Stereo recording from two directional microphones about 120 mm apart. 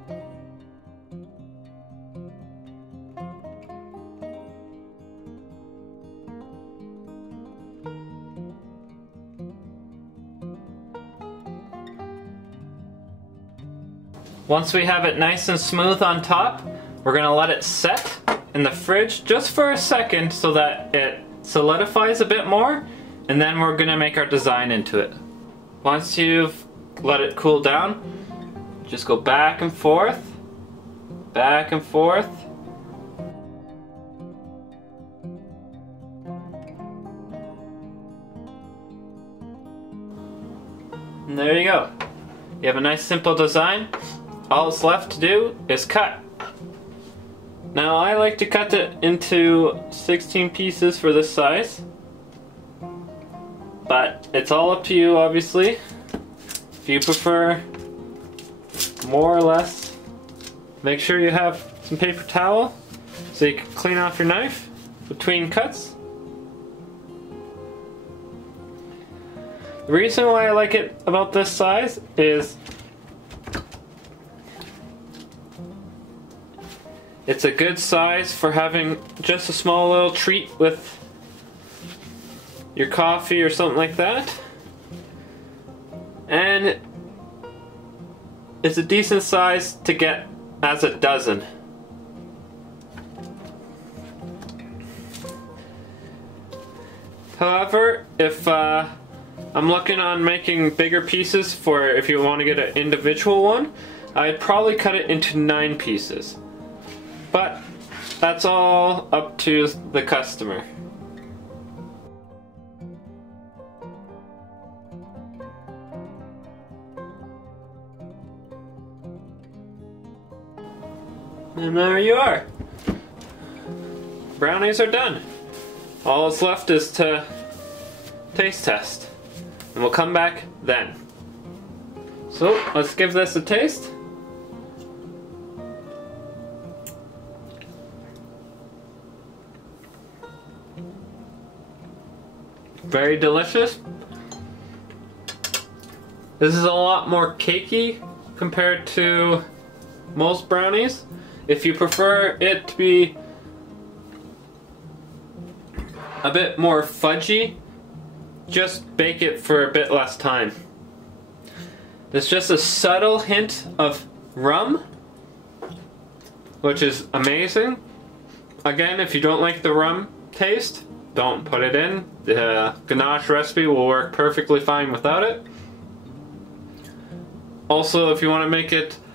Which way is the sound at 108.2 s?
25° right (ahead or behind).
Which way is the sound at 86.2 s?
15° right (ahead or behind).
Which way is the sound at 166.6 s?
25° right (ahead or behind).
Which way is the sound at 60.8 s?
30° right (ahead or behind).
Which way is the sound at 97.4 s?
25° right (ahead or behind).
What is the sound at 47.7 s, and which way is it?
Speech, 15° right (ahead or behind).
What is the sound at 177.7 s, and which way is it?
Speech, 35° right (ahead or behind).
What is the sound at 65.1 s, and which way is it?
Speech, 15° right (ahead or behind).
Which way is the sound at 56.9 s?
10° right (ahead or behind).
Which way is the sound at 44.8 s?
10° right (ahead or behind).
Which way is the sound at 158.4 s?
25° right (ahead or behind).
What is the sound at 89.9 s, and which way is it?
Speech, 15° right (ahead or behind).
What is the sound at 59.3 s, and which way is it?
Speech, 10° right (ahead or behind).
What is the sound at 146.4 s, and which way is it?
Speech, 35° right (ahead or behind).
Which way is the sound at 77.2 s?
25° right (ahead or behind).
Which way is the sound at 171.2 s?
30° right (ahead or behind).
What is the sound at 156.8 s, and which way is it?
Speech, 25° right (ahead or behind).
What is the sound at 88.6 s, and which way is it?
Speech, 15° right (ahead or behind).